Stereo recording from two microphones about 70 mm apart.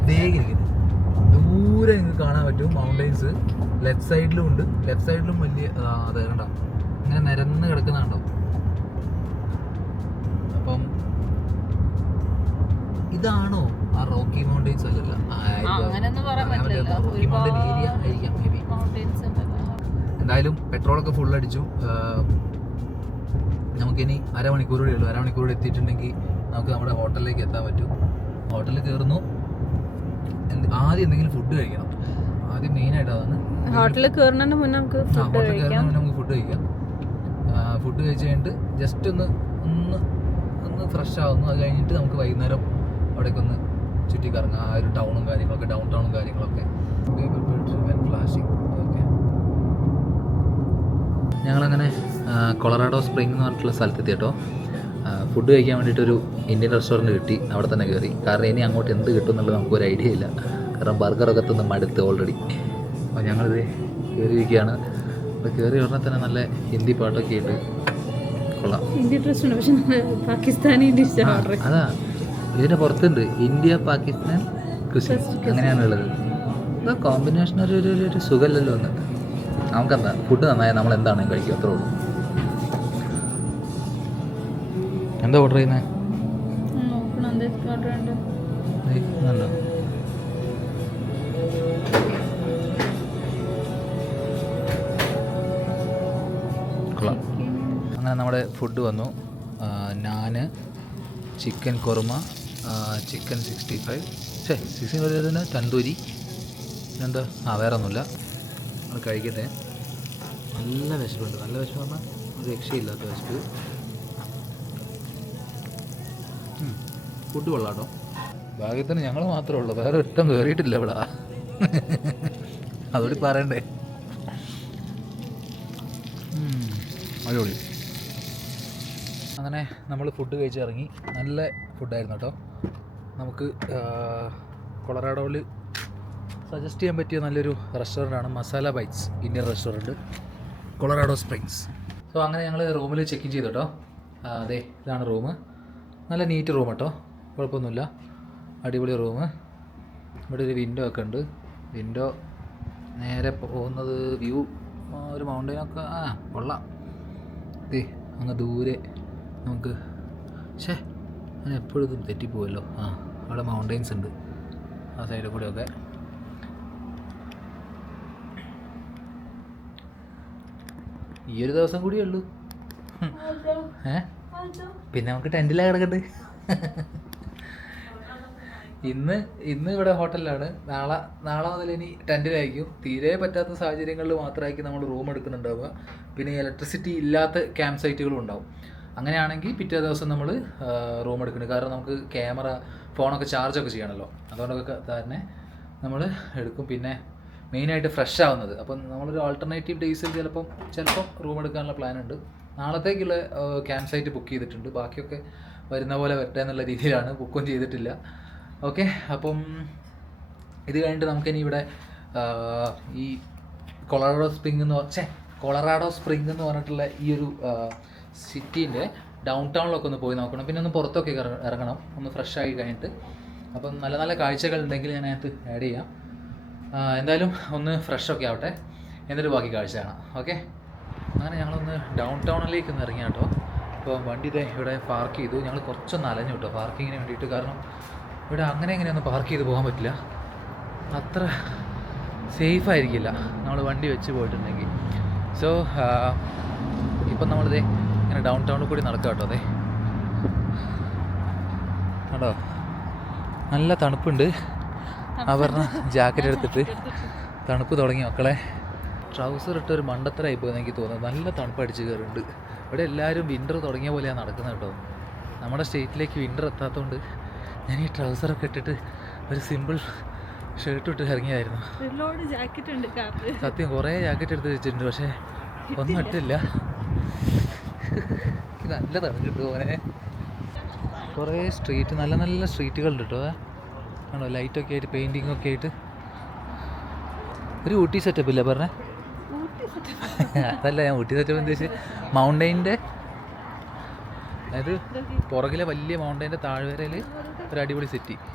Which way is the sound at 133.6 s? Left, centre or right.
Right.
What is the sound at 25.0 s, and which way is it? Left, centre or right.
Speech, left.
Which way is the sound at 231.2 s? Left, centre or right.
Centre.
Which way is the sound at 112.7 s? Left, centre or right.
Left.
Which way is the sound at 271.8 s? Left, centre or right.
Left.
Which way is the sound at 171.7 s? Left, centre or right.
Right.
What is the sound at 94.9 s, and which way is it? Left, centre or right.
Music, left.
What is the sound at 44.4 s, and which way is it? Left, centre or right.
Speech, right.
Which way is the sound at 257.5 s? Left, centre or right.
Centre.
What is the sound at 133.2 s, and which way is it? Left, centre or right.
Speech, centre.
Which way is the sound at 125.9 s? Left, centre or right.
Centre.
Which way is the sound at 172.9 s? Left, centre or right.
Centre.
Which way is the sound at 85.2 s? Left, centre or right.
Centre.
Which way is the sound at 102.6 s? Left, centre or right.
Centre.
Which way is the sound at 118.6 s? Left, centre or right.
Centre.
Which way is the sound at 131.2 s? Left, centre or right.
Centre.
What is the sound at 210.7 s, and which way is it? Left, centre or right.
Speech, centre.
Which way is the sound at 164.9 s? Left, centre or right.
Left.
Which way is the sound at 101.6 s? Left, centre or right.
Centre.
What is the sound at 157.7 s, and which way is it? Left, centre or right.
Speech, centre.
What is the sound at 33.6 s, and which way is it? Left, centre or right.
Speech, left.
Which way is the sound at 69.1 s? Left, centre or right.
Right.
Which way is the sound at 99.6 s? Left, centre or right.
Centre.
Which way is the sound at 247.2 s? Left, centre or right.
Centre.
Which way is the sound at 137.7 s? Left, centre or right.
Centre.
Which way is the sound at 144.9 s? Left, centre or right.
Right.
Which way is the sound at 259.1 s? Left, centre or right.
Centre.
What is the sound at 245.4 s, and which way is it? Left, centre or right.
Speech, centre.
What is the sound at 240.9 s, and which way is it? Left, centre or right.
Speech, centre.